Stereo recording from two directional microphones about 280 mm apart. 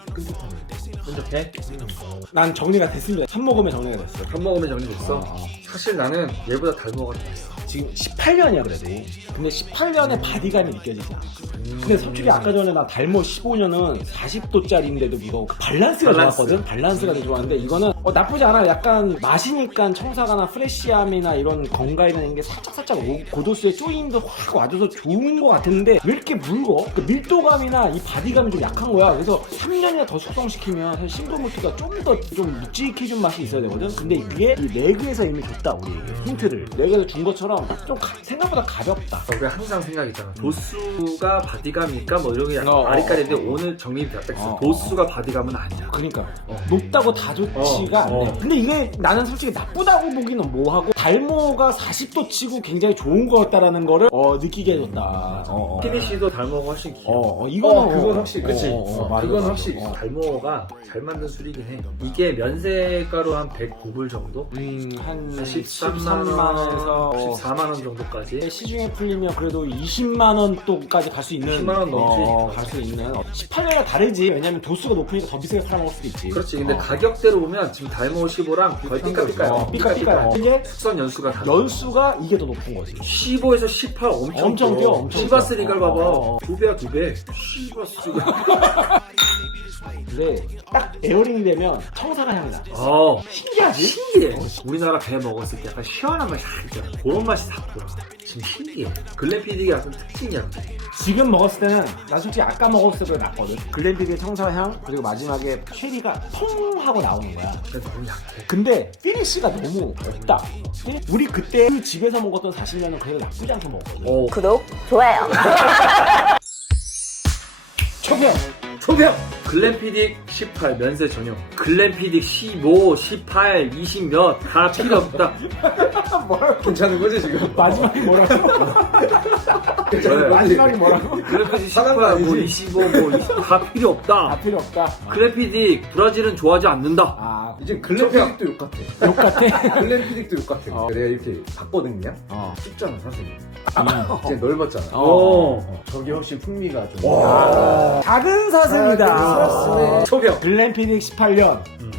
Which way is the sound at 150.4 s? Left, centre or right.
Centre.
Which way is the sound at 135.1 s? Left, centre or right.
Centre.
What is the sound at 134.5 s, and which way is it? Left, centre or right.
A man's voice, centre.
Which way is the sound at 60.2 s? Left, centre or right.
Centre.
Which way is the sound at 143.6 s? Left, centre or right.
Centre.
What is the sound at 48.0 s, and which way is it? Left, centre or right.
Speech, centre.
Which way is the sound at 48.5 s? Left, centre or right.
Centre.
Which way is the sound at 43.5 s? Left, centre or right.
Centre.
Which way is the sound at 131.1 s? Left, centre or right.
Centre.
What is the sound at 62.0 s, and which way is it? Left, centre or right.
Speech, centre.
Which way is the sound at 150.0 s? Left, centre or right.
Centre.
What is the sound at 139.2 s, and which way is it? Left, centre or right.
A man's voice, centre.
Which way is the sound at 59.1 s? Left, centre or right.
Centre.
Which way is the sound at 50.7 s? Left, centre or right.
Centre.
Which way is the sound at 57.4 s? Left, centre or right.
Left.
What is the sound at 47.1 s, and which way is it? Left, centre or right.
Speech, centre.